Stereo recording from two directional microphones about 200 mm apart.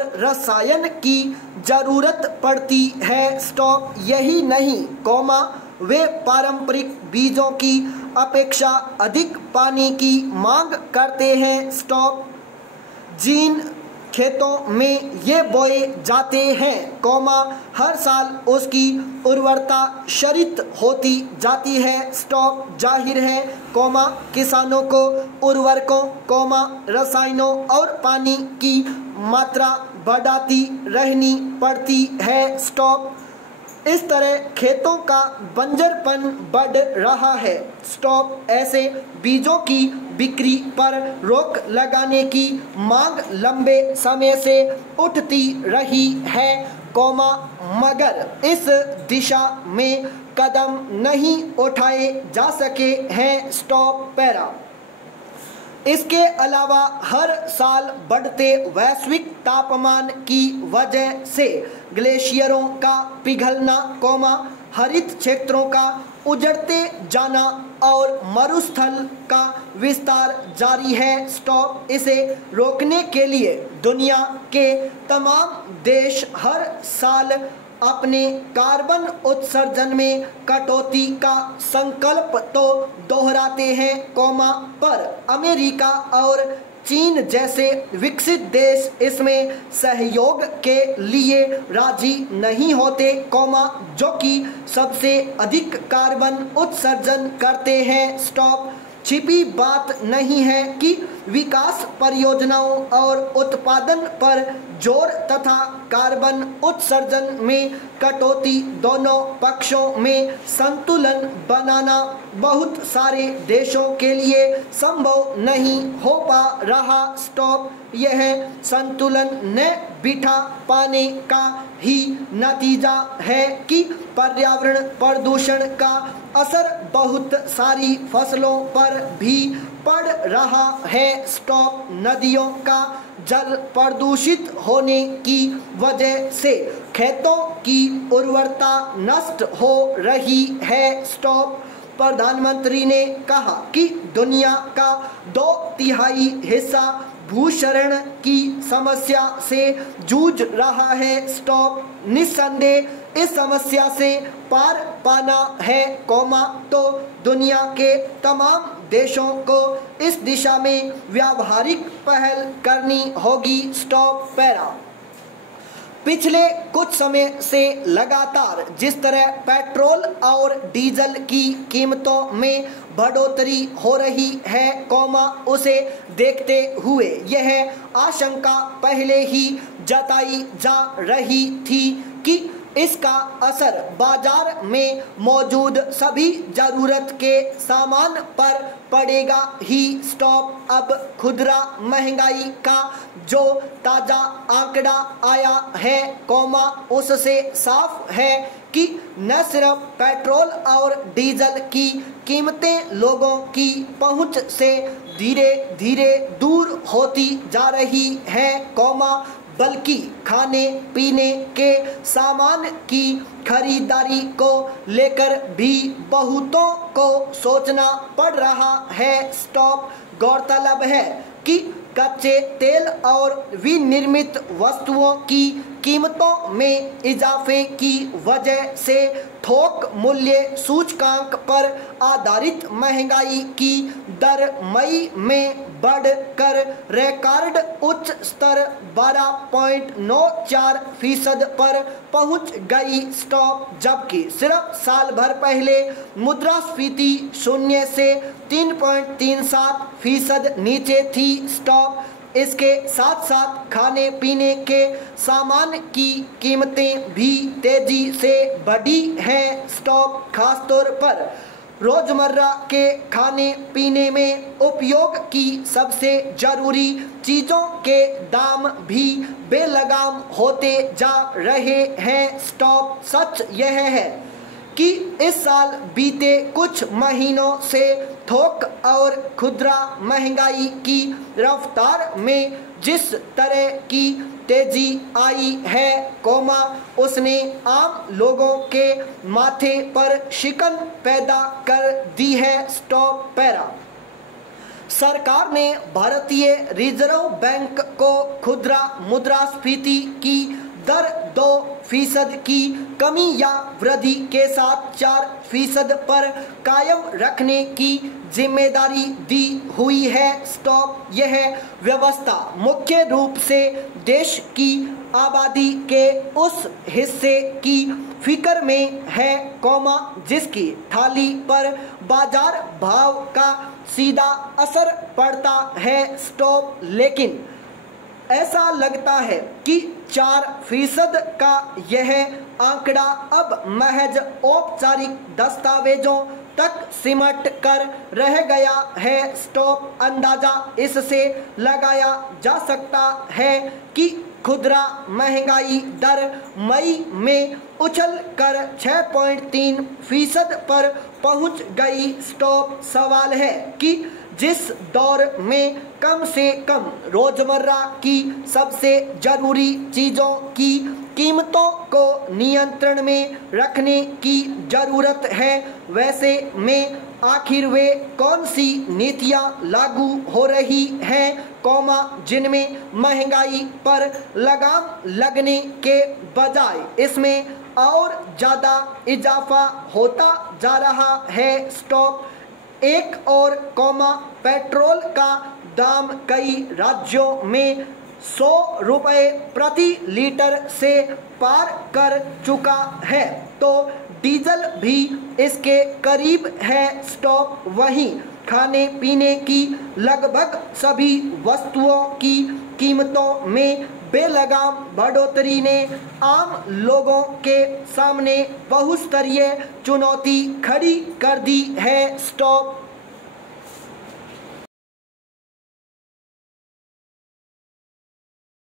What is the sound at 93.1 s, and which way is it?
Speech, 40° right (ahead or behind).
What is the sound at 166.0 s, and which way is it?
Speech, 35° right (ahead or behind).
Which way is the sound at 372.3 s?
40° right (ahead or behind).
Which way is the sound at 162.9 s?
35° right (ahead or behind).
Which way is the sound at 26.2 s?
20° right (ahead or behind).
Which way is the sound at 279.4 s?
40° right (ahead or behind).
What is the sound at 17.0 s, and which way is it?
Speech, 20° right (ahead or behind).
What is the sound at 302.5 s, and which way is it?
Speech, 35° right (ahead or behind).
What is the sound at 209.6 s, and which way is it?
A woman's voice, 40° right (ahead or behind).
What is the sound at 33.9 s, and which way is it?
Speech, 30° right (ahead or behind).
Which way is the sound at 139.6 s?
40° right (ahead or behind).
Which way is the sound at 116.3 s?
40° right (ahead or behind).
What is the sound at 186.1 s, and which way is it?
Speech, 40° right (ahead or behind).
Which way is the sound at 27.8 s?
35° right (ahead or behind).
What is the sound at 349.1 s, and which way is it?
A woman's voice, 40° right (ahead or behind).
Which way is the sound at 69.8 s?
40° right (ahead or behind).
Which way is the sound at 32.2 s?
30° right (ahead or behind).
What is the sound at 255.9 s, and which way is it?
Speech, 35° right (ahead or behind).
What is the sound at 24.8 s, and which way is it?
Speech, 20° right (ahead or behind).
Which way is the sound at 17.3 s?
35° right (ahead or behind).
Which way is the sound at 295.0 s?
35° right (ahead or behind).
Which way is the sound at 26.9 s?
35° right (ahead or behind).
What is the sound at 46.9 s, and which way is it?
A woman's voice, 30° right (ahead or behind).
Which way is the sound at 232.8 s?
40° right (ahead or behind).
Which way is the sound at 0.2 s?
35° right (ahead or behind).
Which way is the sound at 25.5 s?
30° right (ahead or behind).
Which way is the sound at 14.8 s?
35° right (ahead or behind).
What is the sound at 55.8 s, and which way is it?
A woman's voice, 35° right (ahead or behind).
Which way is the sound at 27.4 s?
20° right (ahead or behind).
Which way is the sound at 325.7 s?
40° right (ahead or behind).